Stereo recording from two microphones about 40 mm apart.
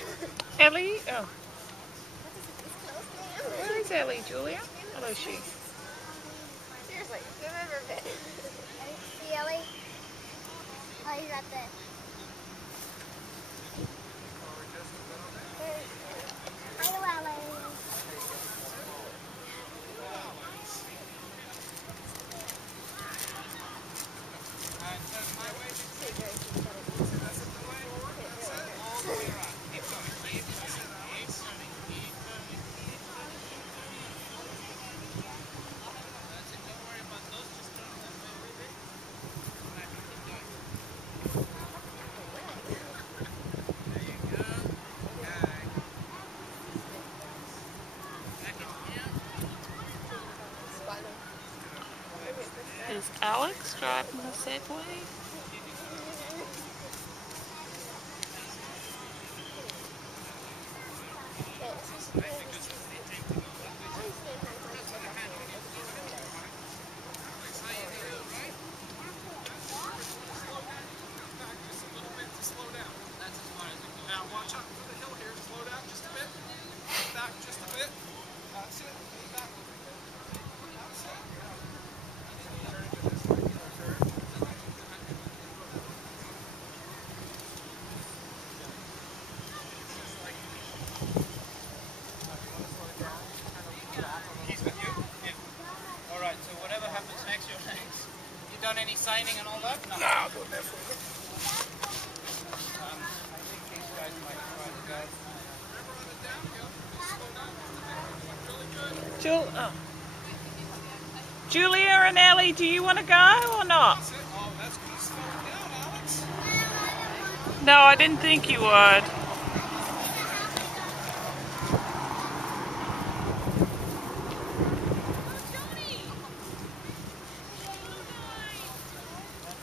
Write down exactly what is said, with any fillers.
Ellie? Oh. Where is Ellie, Julia? Hello, she. Seriously, give her a bit. See Ellie? Oh, he's right there. Hello, Ellie. Is Alex driving the Segway? Now watch out for the hill here. Slow down just a bit. Back just a bit. That's it. Back. That's it. Done any signing and all that? No, no I'll go there for you. Um, I think these guys might try to go. Remember on the downhill, just slow down. Really good. Jul oh. Julia and Ellie, do you want to go or not? Oh, that's going to slow down, Alex. No, I didn't think you would.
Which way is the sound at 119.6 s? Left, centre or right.
Centre.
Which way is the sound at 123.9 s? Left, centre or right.
Centre.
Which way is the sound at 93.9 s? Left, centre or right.
Centre.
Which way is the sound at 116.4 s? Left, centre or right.
Left.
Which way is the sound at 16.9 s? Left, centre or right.
Left.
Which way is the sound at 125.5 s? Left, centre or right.
Centre.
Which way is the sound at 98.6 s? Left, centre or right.
Left.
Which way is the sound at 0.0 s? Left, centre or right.
Centre.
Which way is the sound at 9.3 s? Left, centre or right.
Centre.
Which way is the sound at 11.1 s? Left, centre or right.
Left.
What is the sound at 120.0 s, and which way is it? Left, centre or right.
Children playing, left.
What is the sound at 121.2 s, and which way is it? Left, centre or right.
Vehicle, centre.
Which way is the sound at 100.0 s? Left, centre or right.
Centre.